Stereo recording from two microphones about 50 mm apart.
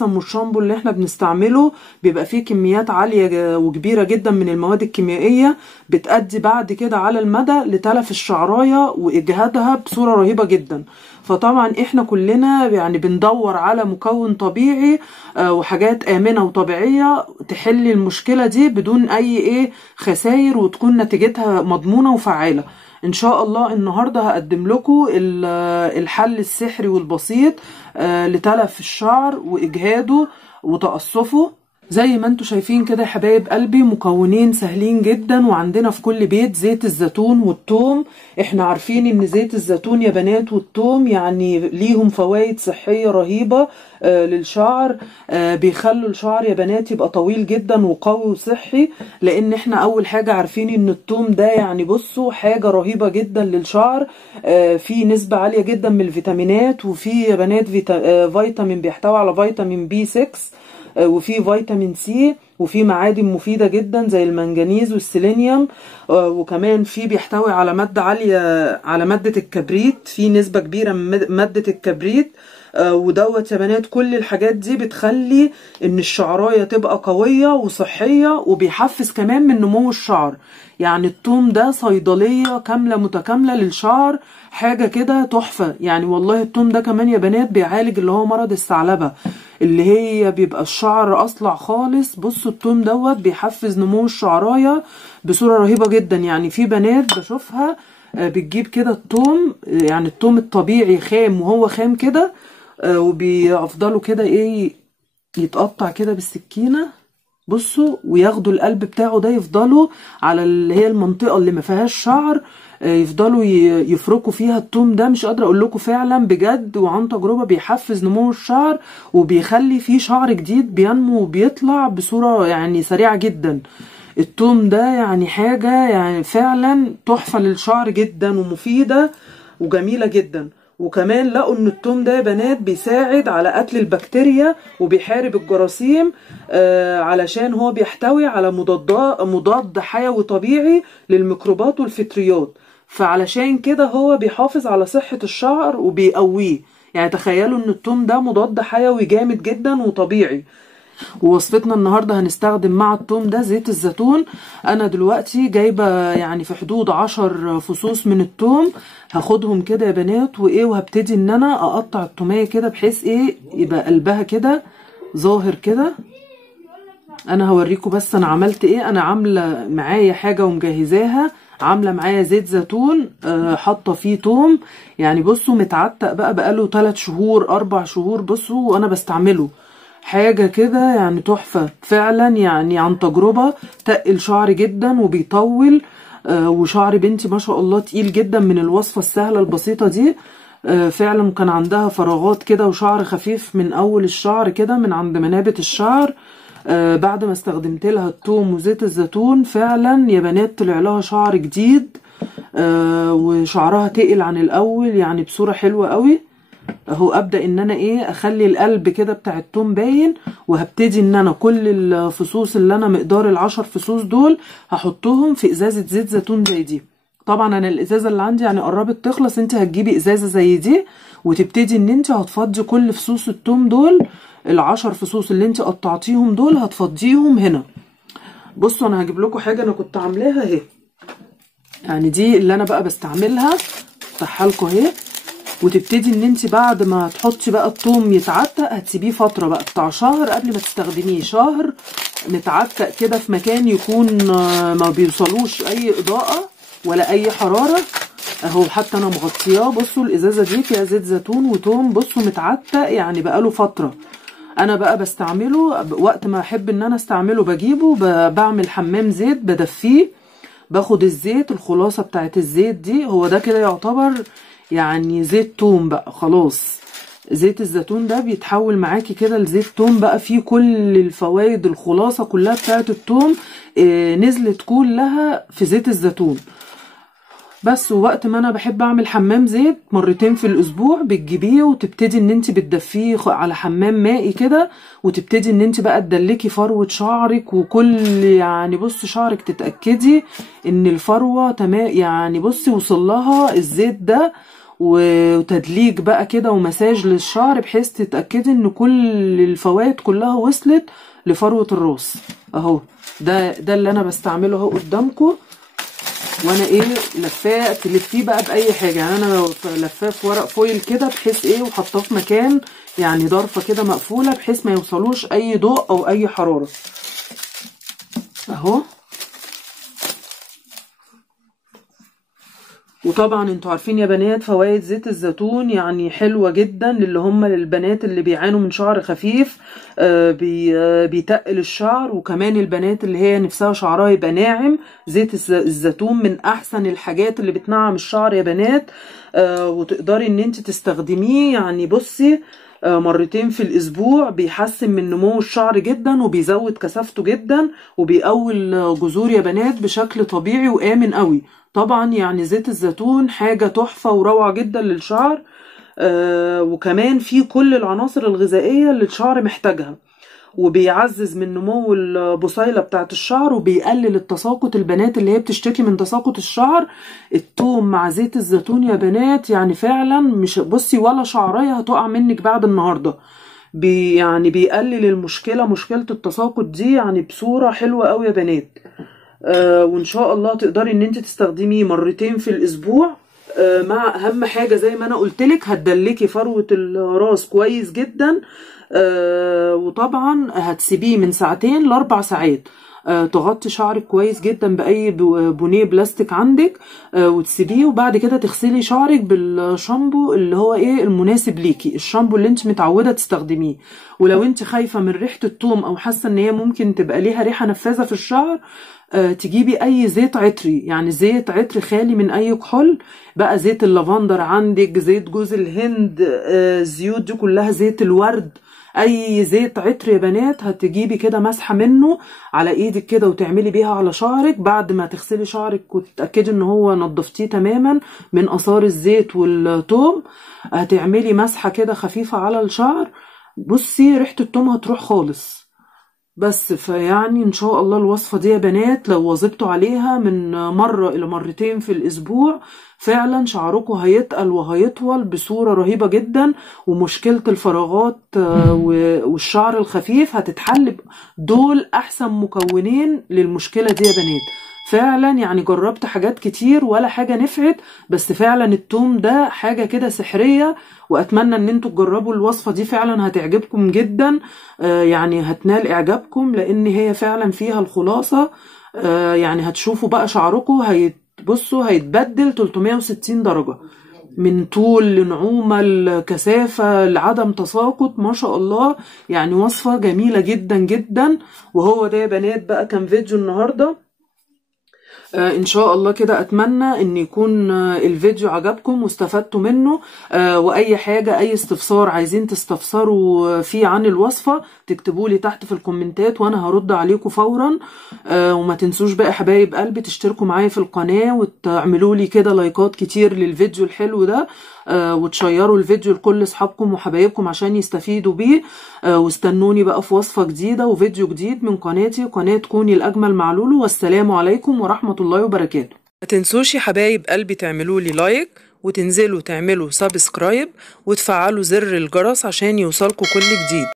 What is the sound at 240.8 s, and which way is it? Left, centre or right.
Speech, centre.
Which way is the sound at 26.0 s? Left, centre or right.
Centre.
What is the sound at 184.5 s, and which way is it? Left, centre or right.
Speech, right.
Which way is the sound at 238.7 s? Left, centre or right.
Right.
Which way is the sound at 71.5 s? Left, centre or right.
Centre.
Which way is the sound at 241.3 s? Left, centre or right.
Right.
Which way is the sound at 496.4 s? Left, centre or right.
Centre.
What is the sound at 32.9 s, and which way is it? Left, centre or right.
Speech, right.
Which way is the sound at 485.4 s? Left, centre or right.
Centre.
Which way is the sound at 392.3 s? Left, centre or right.
Right.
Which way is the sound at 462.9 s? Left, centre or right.
Centre.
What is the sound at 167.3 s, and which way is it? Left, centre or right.
A woman's voice, centre.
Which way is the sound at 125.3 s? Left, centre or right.
Right.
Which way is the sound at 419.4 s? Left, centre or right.
Right.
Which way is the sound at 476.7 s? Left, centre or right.
Centre.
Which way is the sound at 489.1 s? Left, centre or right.
Centre.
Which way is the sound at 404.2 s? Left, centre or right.
Right.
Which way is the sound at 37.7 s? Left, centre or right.
Left.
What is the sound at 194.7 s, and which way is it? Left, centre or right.
Speech, right.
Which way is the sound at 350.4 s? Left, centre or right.
Centre.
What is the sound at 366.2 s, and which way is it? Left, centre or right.
Speech, right.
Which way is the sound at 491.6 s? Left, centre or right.
Centre.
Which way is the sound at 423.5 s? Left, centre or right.
Right.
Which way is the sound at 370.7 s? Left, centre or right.
Centre.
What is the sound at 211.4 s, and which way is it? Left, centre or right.
Speech, right.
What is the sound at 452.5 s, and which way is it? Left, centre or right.
Speech, centre.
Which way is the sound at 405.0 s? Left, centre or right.
Right.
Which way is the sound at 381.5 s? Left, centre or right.
Centre.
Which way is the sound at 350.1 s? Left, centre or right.
Right.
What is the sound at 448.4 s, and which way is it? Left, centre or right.
Music, centre.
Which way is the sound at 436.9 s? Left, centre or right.
Right.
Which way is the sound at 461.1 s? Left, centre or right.
Right.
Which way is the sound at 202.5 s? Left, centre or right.
Right.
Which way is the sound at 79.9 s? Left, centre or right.
Right.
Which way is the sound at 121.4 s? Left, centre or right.
Centre.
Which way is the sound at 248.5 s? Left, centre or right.
Centre.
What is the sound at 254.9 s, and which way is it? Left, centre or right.
Speech, right.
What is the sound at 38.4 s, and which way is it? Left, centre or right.
Speech, centre.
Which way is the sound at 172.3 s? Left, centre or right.
Centre.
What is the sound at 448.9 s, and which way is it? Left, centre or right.
Speech, right.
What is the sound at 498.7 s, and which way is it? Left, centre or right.
Speech, centre.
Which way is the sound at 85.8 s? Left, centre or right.
Right.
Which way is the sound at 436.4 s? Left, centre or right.
Right.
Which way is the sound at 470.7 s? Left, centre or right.
Right.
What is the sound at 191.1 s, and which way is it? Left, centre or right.
Speech, centre.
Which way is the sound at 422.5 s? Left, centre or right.
Right.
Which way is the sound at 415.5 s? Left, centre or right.
Centre.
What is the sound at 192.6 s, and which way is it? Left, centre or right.
Speech, right.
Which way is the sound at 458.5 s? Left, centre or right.
Right.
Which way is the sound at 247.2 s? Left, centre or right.
Centre.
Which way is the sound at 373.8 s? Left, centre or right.
Centre.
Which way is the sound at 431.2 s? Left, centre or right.
Right.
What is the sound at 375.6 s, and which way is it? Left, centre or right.
Speech, centre.